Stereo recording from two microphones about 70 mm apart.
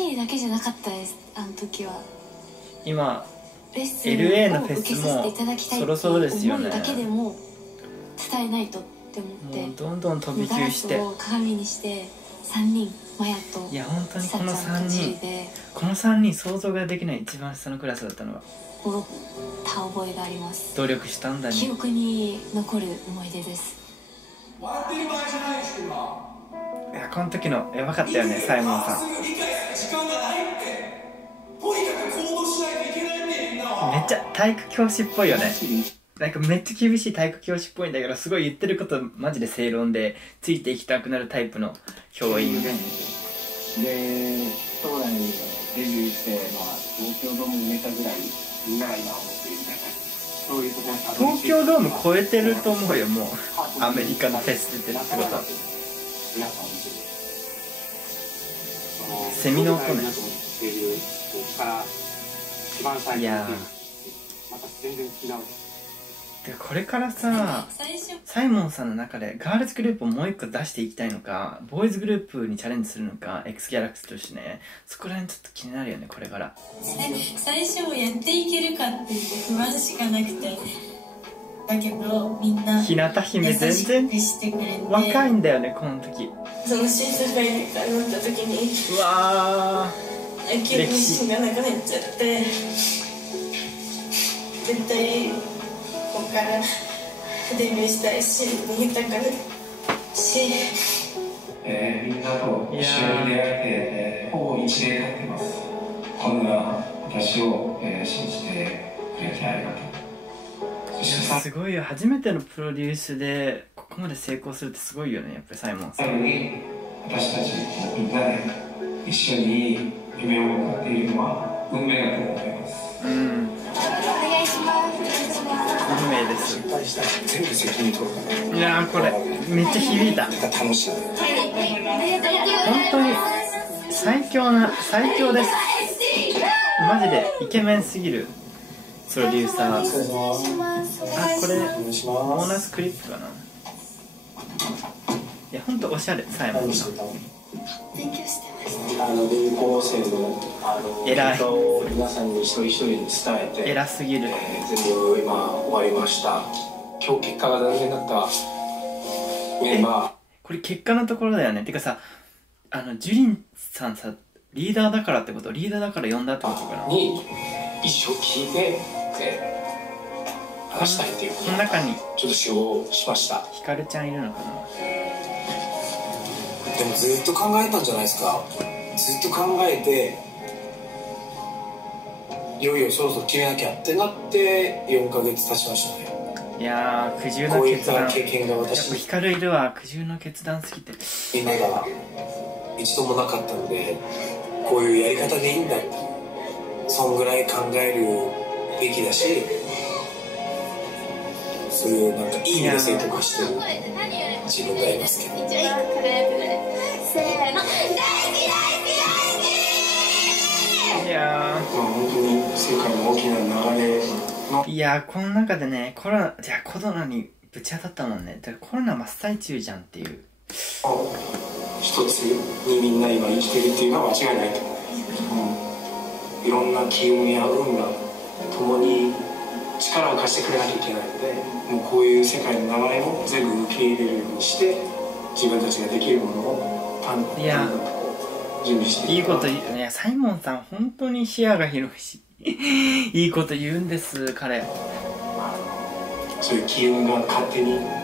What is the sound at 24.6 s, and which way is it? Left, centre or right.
A man's voice, left.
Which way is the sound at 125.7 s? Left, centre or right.
Centre.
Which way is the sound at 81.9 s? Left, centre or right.
Left.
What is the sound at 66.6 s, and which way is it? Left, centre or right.
Speech, centre.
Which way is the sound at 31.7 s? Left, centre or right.
Left.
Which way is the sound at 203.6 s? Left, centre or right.
Left.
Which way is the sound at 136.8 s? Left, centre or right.
Centre.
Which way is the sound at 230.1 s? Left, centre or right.
Left.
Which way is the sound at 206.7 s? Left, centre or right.
Left.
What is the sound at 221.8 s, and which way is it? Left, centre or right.
Speech, left.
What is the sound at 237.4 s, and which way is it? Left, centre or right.
Speech, centre.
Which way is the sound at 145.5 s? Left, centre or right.
Centre.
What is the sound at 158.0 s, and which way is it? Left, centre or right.
Music, left.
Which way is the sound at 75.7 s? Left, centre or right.
Centre.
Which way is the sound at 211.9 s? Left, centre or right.
Left.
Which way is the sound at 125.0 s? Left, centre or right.
Left.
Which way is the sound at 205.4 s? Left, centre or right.
Left.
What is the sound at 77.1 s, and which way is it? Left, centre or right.
A woman's voice, left.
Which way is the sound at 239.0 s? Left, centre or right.
Centre.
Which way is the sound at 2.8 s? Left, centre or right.
Centre.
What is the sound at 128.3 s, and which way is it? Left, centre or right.
Speech, centre.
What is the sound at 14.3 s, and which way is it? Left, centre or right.
Speech, centre.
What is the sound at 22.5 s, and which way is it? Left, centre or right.
A man's voice, left.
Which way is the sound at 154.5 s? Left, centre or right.
Left.